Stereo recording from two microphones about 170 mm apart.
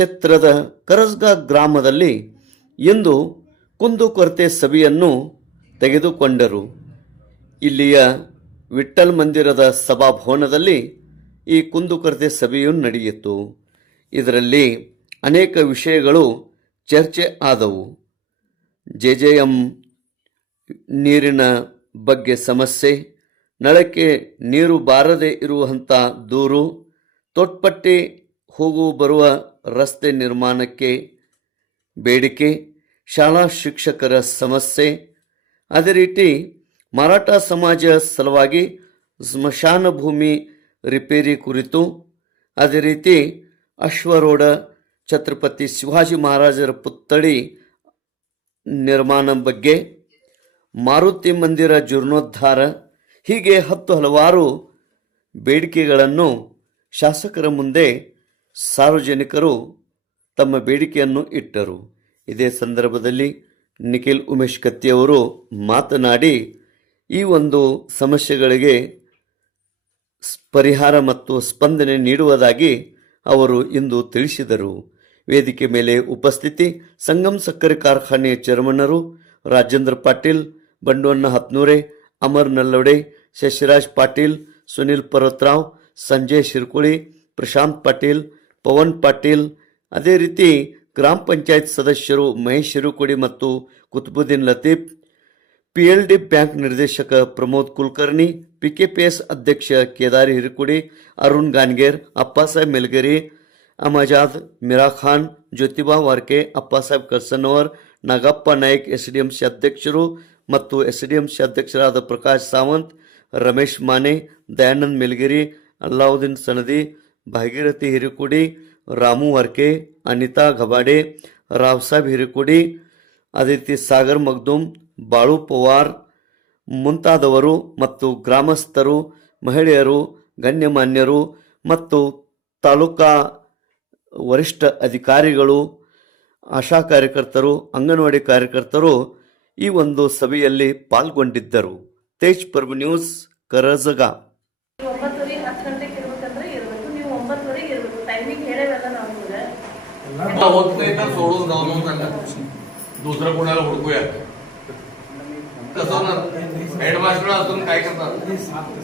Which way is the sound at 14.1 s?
60° right (ahead or behind).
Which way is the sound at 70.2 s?
55° right (ahead or behind).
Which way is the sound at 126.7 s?
50° right (ahead or behind).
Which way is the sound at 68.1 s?
55° right (ahead or behind).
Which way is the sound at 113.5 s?
55° right (ahead or behind).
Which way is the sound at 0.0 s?
50° right (ahead or behind).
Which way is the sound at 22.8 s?
65° right (ahead or behind).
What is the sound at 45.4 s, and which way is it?
A man's voice, 60° right (ahead or behind).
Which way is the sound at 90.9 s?
55° right (ahead or behind).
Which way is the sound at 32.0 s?
60° right (ahead or behind).